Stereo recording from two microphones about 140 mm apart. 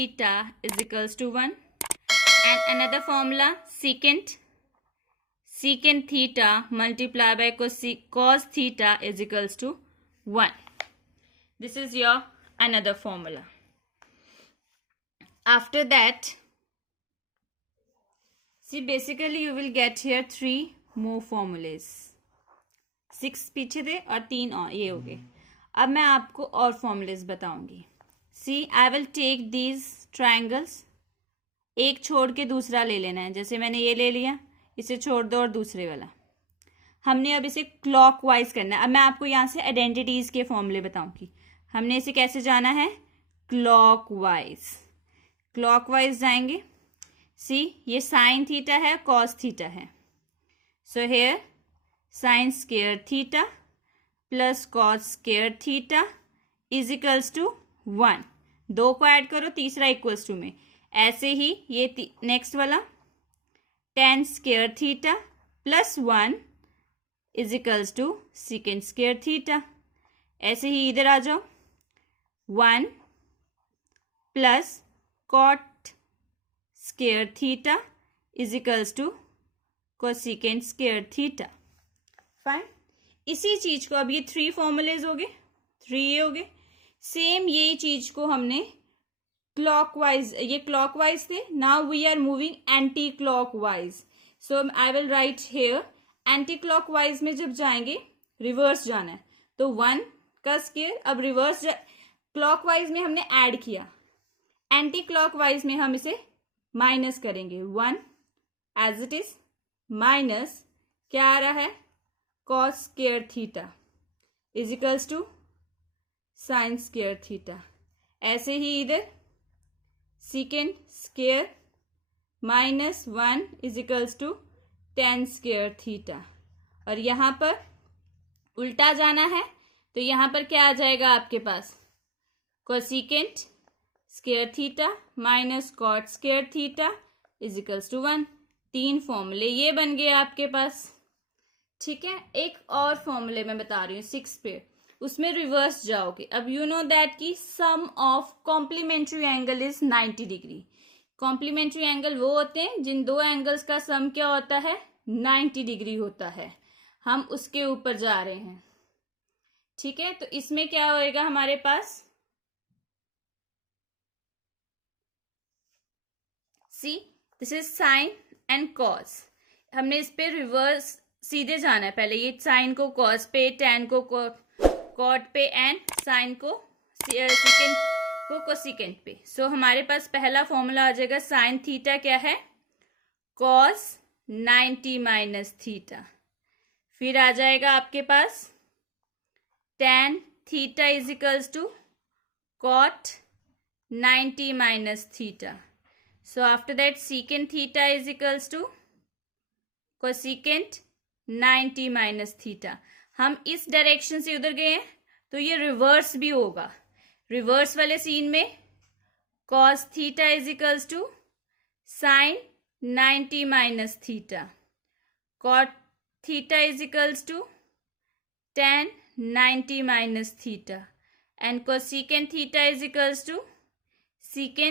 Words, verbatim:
theta is equals to one. And another formula, secant. Secant theta multiplied by cos theta is equals to one. This is your another formula. After that, see, basically you will get here three more formulas. Six पीछे थे और तीन और ये हो गए. अब मैं आपको और formulas बताऊंगी. See, I will take these triangles. एक छोड़ के दूसरा ले लेना है. जैसे मैंने ये ले लिया, इसे छोड़ दो और दूसरे वाला. हमने अब इसे क्लॉकवाइज करना है. अब मैं आपको यहाँ से आइडेंटिटीज के फॉर्मूले बताऊंगी. हमने इसे कैसे जाना है? क्लॉकवाइज. क्लॉकवाइज जाएंगे. सी, ये साइन थीटा है, कॉस थीटा है. So here sine square theta plus cos square theta is equals to one. दो को ऐड करो, तीसरा इक्वल्स टू में. ऐसे ही ये नेक्स्ट वाला ten square theta plus one is equals to second square theta. ऐसे ही इधर आ जाओ, one plus cot square theta is equals to cosecant square theta. Fine. इसी चीज को अब ये थ्री फॉर्मूलेज हो गए, थ्री ये हो गए. सेम यही चीज को हमने क्लॉकवाइज, ये क्लॉकवाइज थे. Now we are moving anti clockwise. So I will write hair anti clockwise में जब जाएंगे, रिवर्स जाना है. तो वन का स्क्वायर, अब रिवर्स क्लॉकवाइज में हमने ऐड किया, एंटी क्लॉकवाइज में हम इसे माइनस करेंगे. One as it is minus क्या आ रहा है? Cos square theta is equals to sine square theta. ऐसे ही इधर second square minus one is equals to ten square theta. और यहाँ पर उल्टा जाना है, तो यहाँ पर क्या आ जाएगा आपके पास? Cosecant square theta minus cot square theta is equals to one. तीन फॉर्मूले ये बन गए आपके पास. ठीक है. एक और फॉर्मूले मैं बता रही हूँ सिक्स पे, उसमें रिवर्स जाओगे. अब यू नो दैट की सम of complementary angle is ninety degree. Complementary angle वो होते हैं जिन दो एंगल्स का सम क्या होता है? नाइन्टी डिग्री होता है. हम उसके ऊपर जा रहे हैं. ठीक है. तो इसमें क्या होएगा हमारे पास? सी, this is sine and cos. हमने इस पे रिवर्स सीधे जाना है. पहले ये साइन को कॉस पे, टेन को कॉट पे एंड साइन को सेकेंड को कोसेकेंट पे. सो so, हमारे पास पहला फॉर्मूला आ जाएगा. साइन थीटा क्या है? Cos ninety minus theta. फिर आ जाएगा आपके पास tan theta is equals to cot ninety minus theta. So after that second theta is equals to cosecant ninety minus theta. हम इस डायरेक्शन से उधर गए हैं, तो ये रिवर्स भी होगा. रिवर्स वाले सीन में cos theta is equals to sine ninety minus theta. Cot theta is equals to ten ninety minus theta. And cosecant theta is equals to second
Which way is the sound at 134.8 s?
40° right (ahead or behind).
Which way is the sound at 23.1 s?
50° right (ahead or behind).